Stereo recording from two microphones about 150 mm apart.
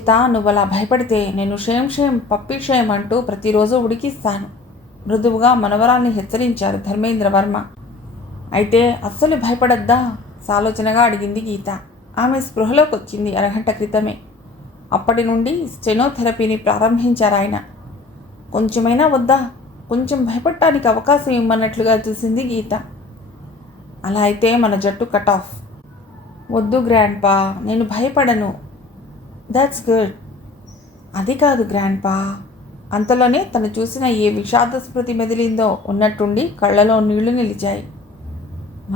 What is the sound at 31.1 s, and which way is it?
A woman's voice, 40° left (ahead or behind).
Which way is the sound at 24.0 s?
40° left (ahead or behind).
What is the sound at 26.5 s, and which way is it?
A woman's voice, 40° left (ahead or behind).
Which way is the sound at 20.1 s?
40° left (ahead or behind).